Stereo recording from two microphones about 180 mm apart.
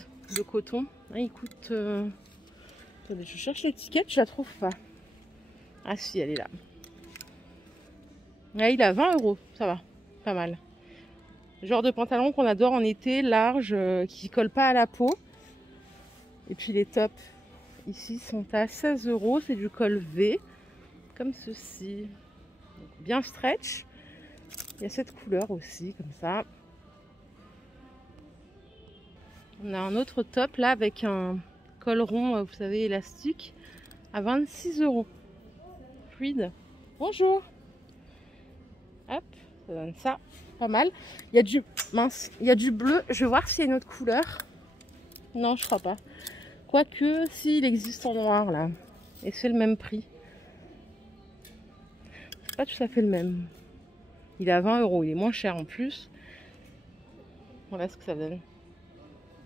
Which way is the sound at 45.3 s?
35° left (ahead or behind).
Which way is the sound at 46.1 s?
20° left (ahead or behind).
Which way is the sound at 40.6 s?
20° left (ahead or behind).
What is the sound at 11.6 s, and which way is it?
Speech, centre (ahead or behind).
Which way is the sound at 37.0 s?
30° left (ahead or behind).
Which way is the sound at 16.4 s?
20° left (ahead or behind).